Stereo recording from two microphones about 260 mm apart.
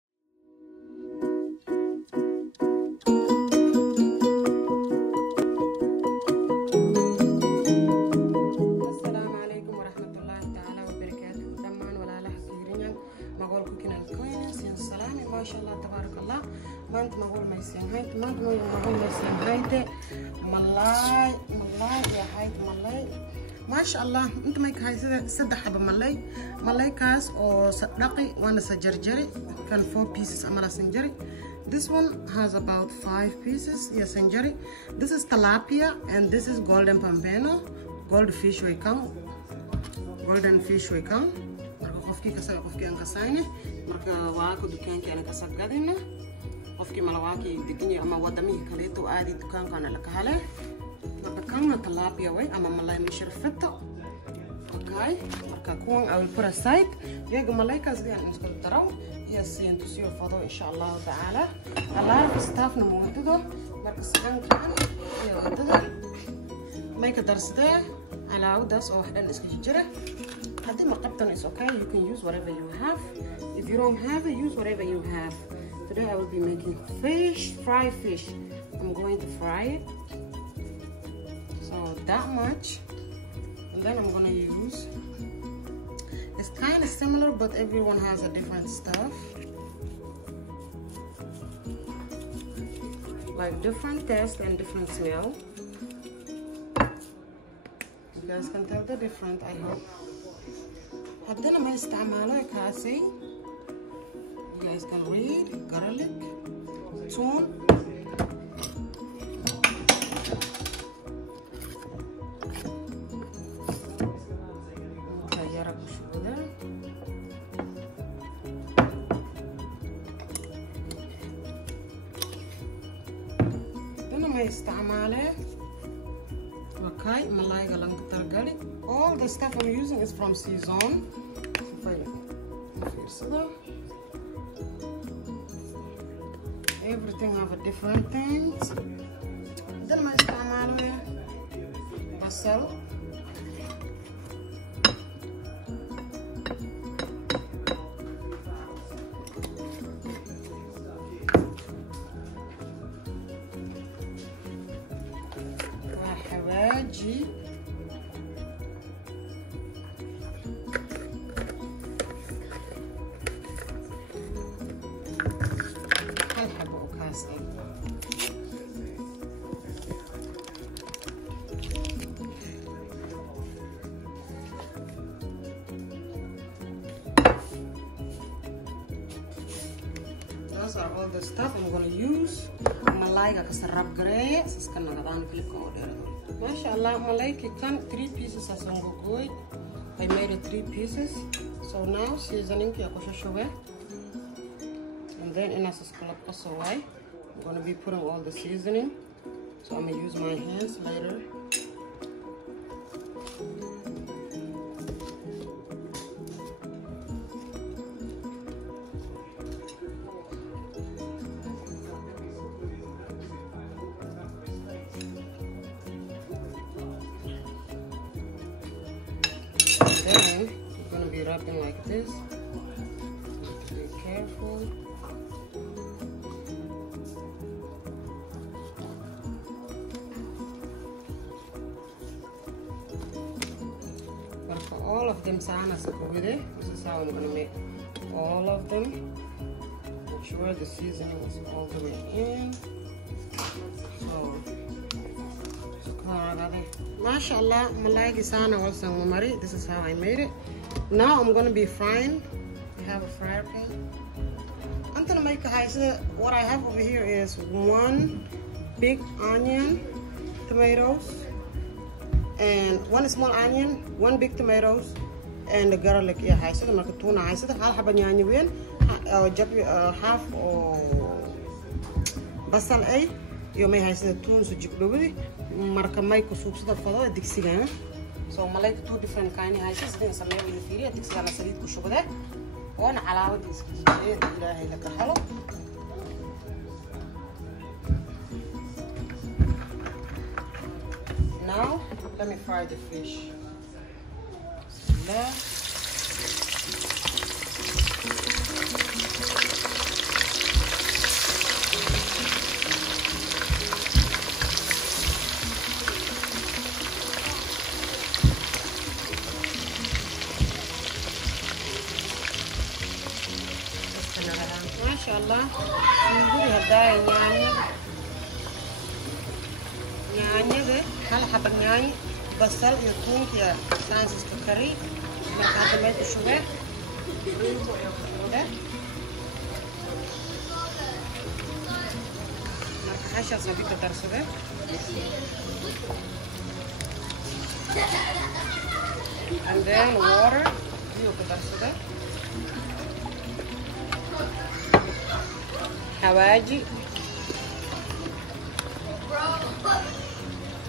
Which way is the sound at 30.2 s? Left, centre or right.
Right.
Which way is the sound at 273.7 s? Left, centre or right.
Right.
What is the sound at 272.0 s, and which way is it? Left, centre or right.
Music, right.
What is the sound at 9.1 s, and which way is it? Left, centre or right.
Music, right.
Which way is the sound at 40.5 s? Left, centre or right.
Right.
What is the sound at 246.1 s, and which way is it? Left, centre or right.
Speech, right.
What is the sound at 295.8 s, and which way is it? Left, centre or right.
Frying, centre.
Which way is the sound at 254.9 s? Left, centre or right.
Right.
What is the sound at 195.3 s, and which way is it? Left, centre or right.
Speech, right.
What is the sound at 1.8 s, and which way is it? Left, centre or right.
Music, centre.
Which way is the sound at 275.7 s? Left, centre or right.
Right.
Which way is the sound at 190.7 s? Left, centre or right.
Right.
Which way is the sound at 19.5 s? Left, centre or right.
Right.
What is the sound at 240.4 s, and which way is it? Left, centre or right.
Speech, right.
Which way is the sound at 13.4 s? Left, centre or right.
Right.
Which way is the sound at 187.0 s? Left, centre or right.
Right.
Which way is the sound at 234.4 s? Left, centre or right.
Right.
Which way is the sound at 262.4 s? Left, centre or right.
Right.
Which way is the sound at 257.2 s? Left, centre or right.
Right.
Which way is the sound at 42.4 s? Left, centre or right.
Right.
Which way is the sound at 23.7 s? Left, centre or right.
Right.